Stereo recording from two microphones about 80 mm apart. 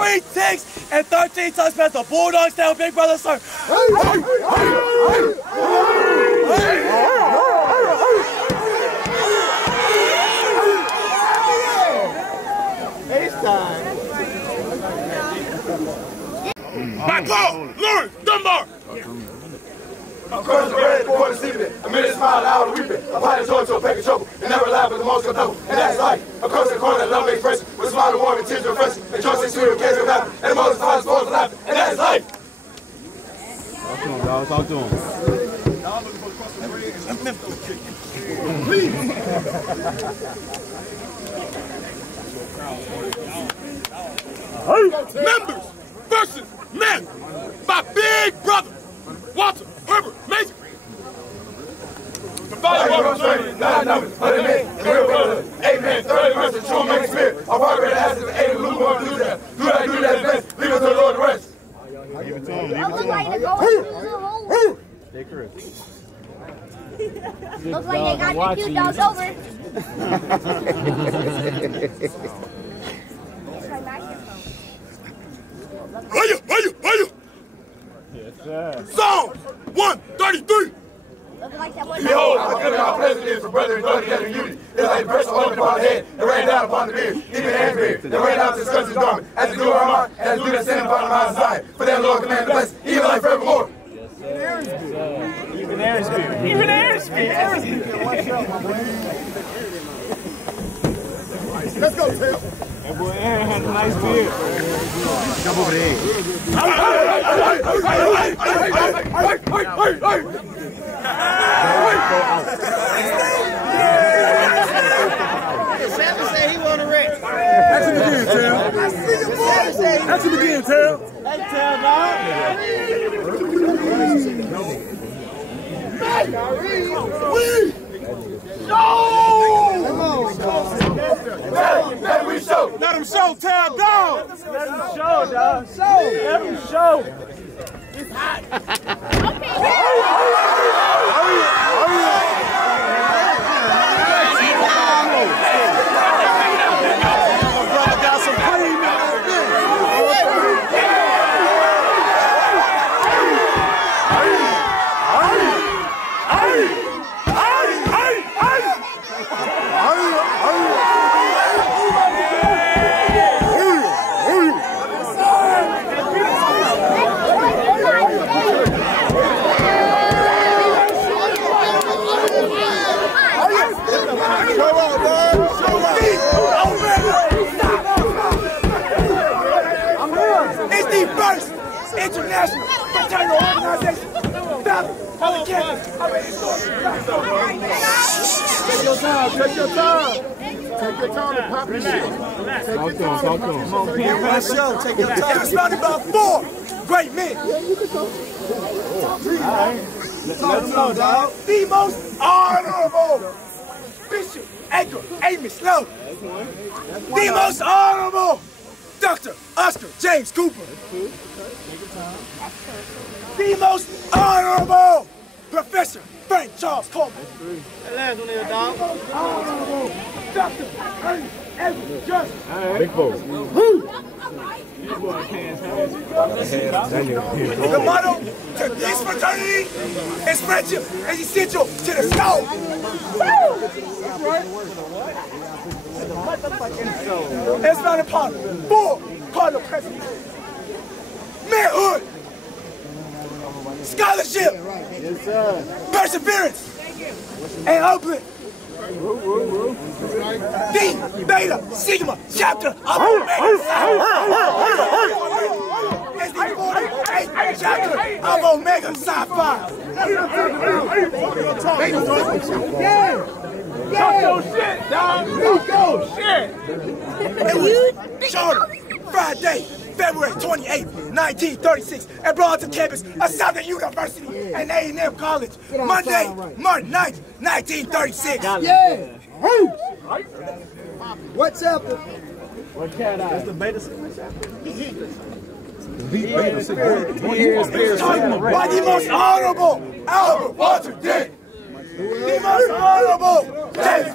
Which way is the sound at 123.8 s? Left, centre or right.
Left.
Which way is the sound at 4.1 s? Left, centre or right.
Left.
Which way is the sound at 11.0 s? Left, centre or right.
Right.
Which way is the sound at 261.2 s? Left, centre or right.
Left.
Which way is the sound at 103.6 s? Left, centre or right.
Left.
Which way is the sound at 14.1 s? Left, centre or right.
Right.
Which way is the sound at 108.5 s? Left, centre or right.
Centre.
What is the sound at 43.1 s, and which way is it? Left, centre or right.
Chop, left.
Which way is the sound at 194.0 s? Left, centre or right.
Right.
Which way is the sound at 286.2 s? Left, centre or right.
Left.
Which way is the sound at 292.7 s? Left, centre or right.
Centre.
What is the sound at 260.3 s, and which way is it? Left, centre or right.
Speech, left.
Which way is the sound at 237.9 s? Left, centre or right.
Centre.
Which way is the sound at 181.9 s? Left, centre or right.
Centre.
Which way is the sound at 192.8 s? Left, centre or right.
Left.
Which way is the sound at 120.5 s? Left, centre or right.
Left.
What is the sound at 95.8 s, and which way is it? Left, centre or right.
Speech, left.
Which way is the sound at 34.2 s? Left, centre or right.
Left.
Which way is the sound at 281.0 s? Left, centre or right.
Left.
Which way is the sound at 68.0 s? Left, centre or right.
Right.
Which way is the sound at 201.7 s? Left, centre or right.
Centre.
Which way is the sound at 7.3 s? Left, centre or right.
Right.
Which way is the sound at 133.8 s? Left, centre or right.
Right.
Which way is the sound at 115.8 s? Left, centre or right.
Right.